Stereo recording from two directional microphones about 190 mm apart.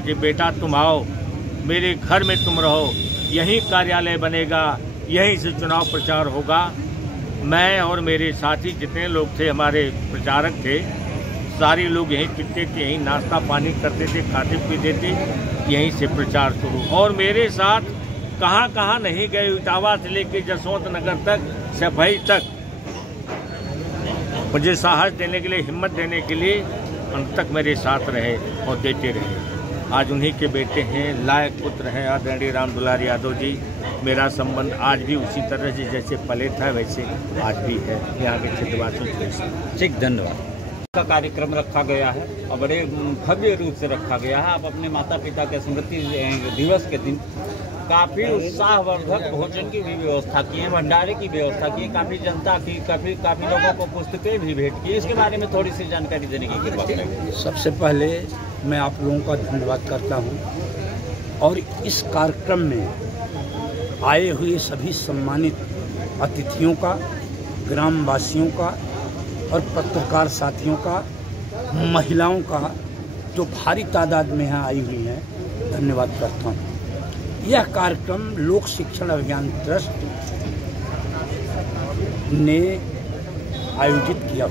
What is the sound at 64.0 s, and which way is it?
Speech, 10° left (ahead or behind).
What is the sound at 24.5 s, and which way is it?
Speech, 15° left (ahead or behind).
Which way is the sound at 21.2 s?
10° left (ahead or behind).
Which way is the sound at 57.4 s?
5° left (ahead or behind).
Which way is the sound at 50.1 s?
55° left (ahead or behind).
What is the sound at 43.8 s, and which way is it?
Speech, 55° left (ahead or behind).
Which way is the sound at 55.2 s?
60° left (ahead or behind).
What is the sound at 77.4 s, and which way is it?
Speech, 10° left (ahead or behind).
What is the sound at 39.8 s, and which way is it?
Speech, 60° left (ahead or behind).